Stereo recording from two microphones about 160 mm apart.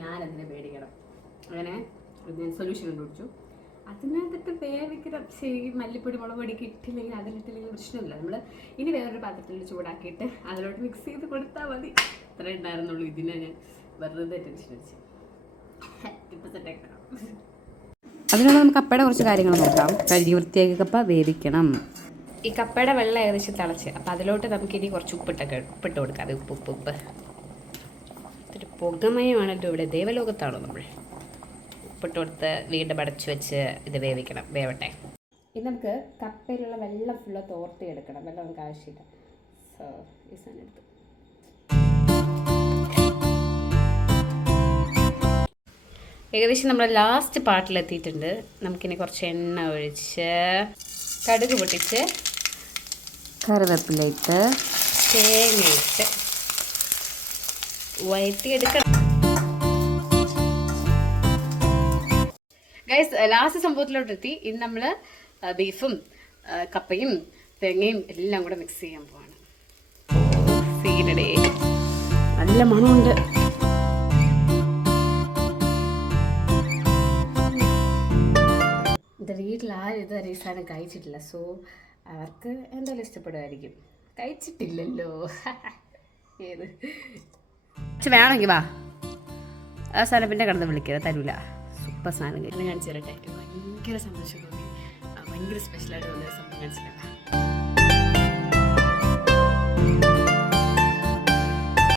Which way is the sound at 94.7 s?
5° left (ahead or behind).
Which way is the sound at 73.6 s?
5° left (ahead or behind).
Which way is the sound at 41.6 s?
Centre (ahead or behind).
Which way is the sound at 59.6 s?
Centre (ahead or behind).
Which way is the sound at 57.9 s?
10° left (ahead or behind).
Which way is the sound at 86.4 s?
Centre (ahead or behind).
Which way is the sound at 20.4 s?
10° right (ahead or behind).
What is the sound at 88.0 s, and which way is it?
Speech, 15° right (ahead or behind).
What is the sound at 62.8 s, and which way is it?
A woman's voice, 5° right (ahead or behind).